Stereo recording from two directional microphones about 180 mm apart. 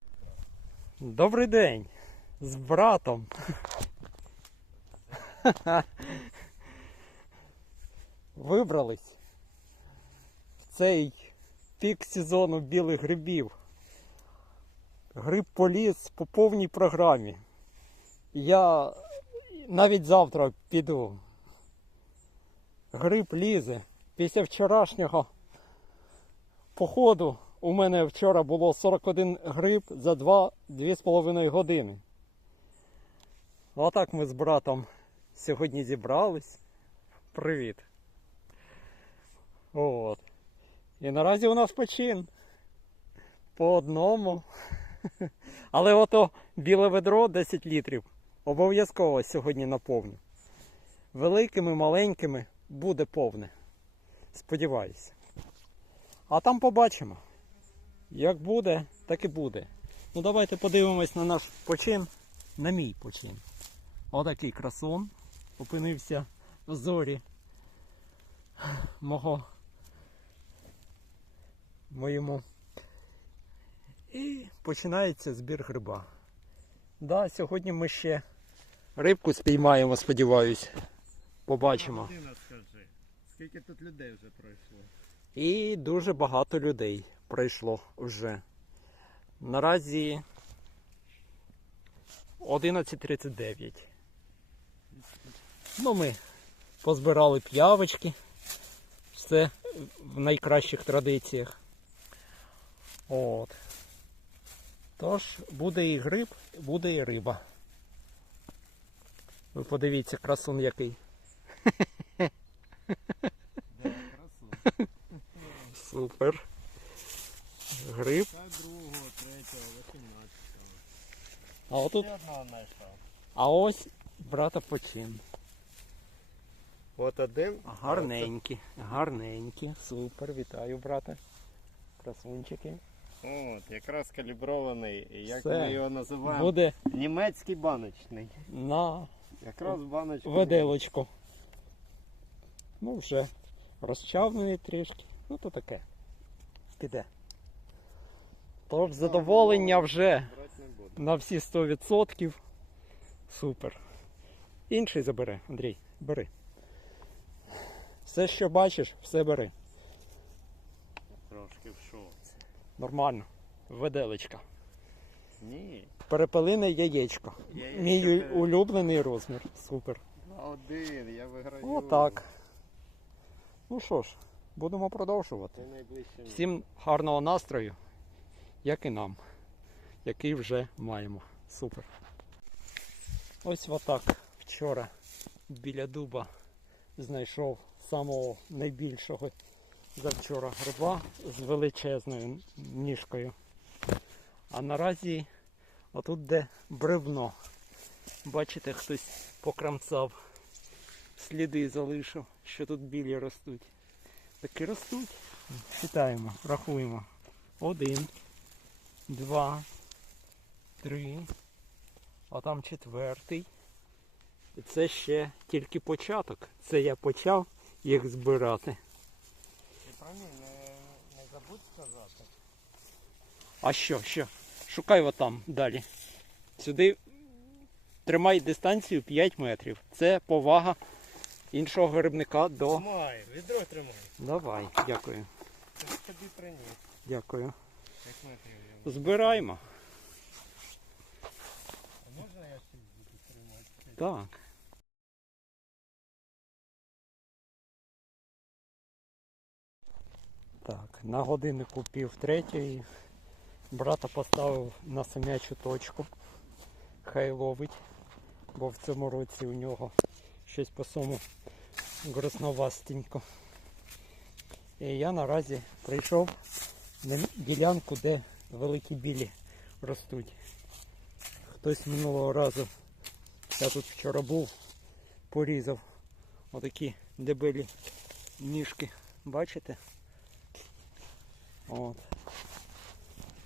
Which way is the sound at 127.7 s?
15° left (ahead or behind).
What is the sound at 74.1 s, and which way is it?
Speech, 15° left (ahead or behind).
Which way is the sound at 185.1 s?
70° right (ahead or behind).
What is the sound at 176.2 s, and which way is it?
Speech, 5° left (ahead or behind).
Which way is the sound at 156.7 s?
20° left (ahead or behind).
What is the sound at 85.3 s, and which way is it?
Speech, 20° left (ahead or behind).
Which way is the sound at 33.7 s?
15° left (ahead or behind).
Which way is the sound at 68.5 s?
25° left (ahead or behind).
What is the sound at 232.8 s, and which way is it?
Speech, 55° left (ahead or behind).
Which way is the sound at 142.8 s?
30° left (ahead or behind).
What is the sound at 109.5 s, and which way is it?
Speech, 20° left (ahead or behind).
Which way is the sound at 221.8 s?
25° left (ahead or behind).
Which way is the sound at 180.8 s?
10° left (ahead or behind).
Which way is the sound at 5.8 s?
5° left (ahead or behind).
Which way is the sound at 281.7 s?
15° left (ahead or behind).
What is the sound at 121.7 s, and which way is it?
Speech, 40° left (ahead or behind).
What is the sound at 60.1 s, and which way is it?
Speech, 40° left (ahead or behind).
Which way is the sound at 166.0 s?
20° left (ahead or behind).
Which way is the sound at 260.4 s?
10° right (ahead or behind).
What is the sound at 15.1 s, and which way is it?
A man's voice, 15° left (ahead or behind).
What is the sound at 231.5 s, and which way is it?
Speech, centre (ahead or behind).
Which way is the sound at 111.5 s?
5° right (ahead or behind).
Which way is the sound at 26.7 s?
20° left (ahead or behind).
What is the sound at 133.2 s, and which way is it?
Speech, 65° left (ahead or behind).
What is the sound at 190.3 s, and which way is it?
Speech, 5° left (ahead or behind).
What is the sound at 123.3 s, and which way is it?
Speech, 30° left (ahead or behind).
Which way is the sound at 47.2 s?
10° left (ahead or behind).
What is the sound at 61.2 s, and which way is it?
Speech, 20° left (ahead or behind).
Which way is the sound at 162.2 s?
15° left (ahead or behind).